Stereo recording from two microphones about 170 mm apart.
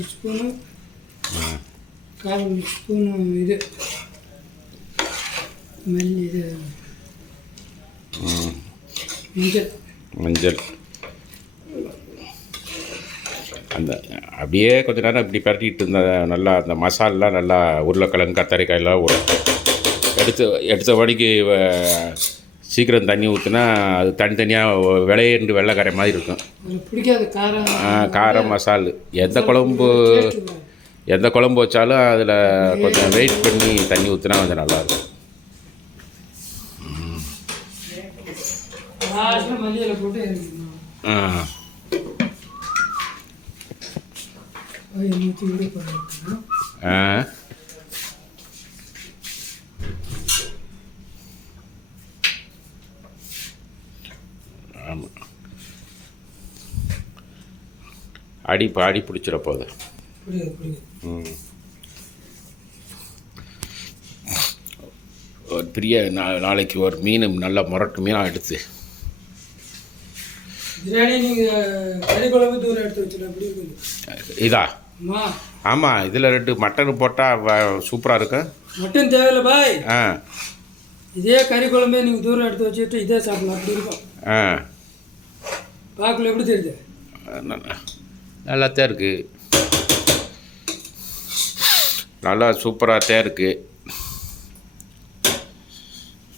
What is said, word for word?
Spoon కారం spoon ఇది మళ్ళీ ఇది மஞ்சள் மஞ்சள் அந்த அப்படியே கொஞ்ச நேரம் இப்படி பரட்டிட்டு இருந்த நல்லா அந்த மசாலெலாம் நல்லா உருளைக்கிழங்கு கத்தரிக்காயெல்லாம் எடுத்து எடுத்த வடிக்கு சீக்கிரம் தண்ணி ஊற்றுனா அது தனித்தனியாக விளையண்டு வெள்ளைக்கரை மாதிரி இருக்கும். பிடிக்காது காரம் காரம் மசாலு எந்த குழம்பு எந்த குழம்பு வச்சாலும் அதில் கொஞ்சம் வெயிட் பண்ணி தண்ணி ஊற்றினா கொஞ்சம் நல்லாயிருக்கும். ஆ ஆ ஆமாம் அடி பாடி பிடிச்சிட போகுது. ம் ஒரு பெரிய நா நாளைக்கு ஒரு மீன் நல்லா முரட்டு மீனாக எடுத்து இதா ஆமாம் இதில் ரெண்டு மட்டன் போட்டால் சூப்பராக இருக்கும். மட்டன் தேவையில்லை பாய். ஆ இதே கறி குழம்பே நீங்கள் தூரம் எடுத்து வச்சுட்டு இதே சாப்பிடலாம் அப்படி இருக்கும். ஆ பார்க்கல எப்படி தெரியுது? நல்லாத்தான் இருக்குது, நல்லா சூப்பராகத்தான் இருக்குது.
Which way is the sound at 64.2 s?
10° left (ahead or behind).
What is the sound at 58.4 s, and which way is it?
Speech, 5° left (ahead or behind).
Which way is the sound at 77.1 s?
10° left (ahead or behind).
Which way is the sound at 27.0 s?
20° right (ahead or behind).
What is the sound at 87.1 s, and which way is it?
Speech, 10° left (ahead or behind).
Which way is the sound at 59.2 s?
15° left (ahead or behind).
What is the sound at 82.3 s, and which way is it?
Speech, 45° left (ahead or behind).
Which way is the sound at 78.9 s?
50° left (ahead or behind).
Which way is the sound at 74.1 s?
10° left (ahead or behind).